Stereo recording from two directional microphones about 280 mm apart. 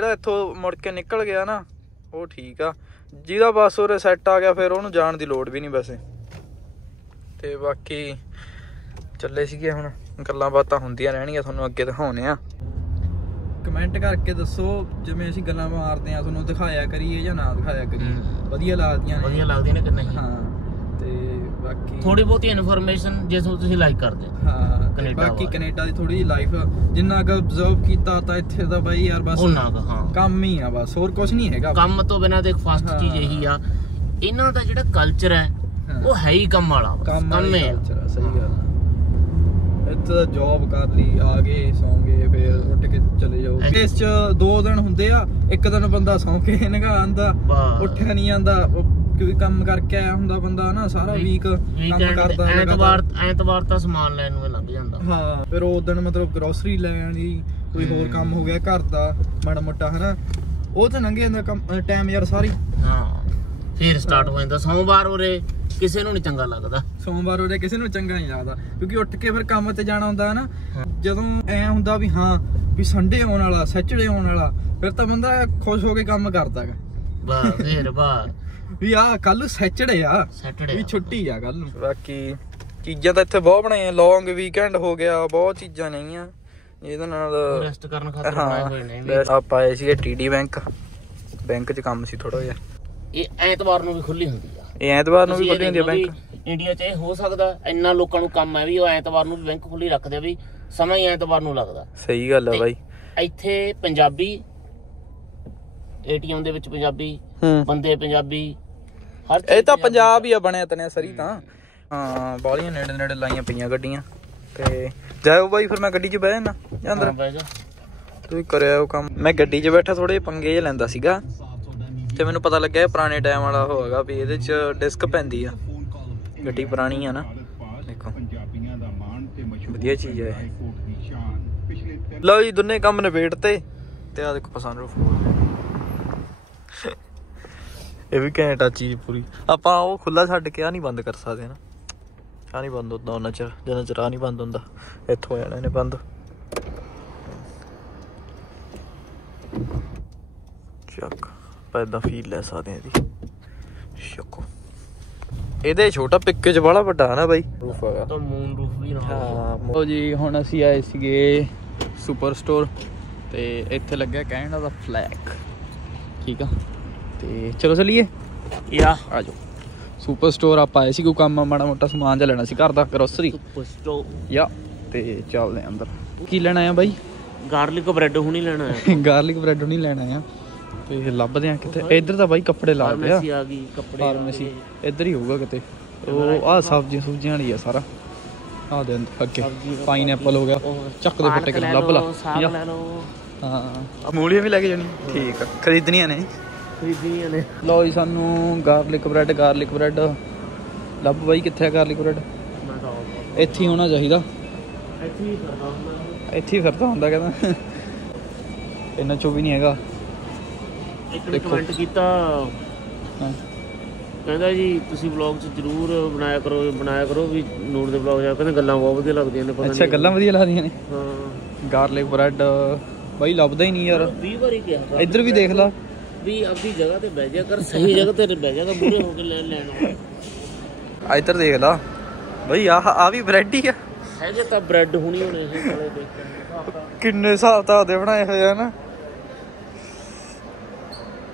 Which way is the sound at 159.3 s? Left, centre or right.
Centre.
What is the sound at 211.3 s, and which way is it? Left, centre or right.
Speech, centre.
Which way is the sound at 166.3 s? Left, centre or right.
Centre.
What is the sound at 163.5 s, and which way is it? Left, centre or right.
A man's voice, centre.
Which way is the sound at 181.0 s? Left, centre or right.
Centre.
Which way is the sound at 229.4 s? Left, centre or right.
Centre.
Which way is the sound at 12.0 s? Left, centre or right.
Centre.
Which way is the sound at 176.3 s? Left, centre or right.
Centre.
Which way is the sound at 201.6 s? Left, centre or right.
Left.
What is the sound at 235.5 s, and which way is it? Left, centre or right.
Speech, centre.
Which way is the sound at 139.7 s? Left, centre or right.
Centre.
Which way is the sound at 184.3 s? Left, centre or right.
Centre.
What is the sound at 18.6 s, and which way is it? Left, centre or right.
Speech, right.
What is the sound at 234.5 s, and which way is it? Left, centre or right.
Speech, right.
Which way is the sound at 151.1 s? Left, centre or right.
Centre.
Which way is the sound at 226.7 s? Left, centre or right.
Left.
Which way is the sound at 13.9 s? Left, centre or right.
Right.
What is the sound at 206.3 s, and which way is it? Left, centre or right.
Speech, left.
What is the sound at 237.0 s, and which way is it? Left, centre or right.
Speech, centre.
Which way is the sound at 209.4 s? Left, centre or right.
Centre.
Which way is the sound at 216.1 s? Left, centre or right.
Centre.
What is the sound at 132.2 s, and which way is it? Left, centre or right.
A man's voice, centre.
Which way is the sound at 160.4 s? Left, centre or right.
Left.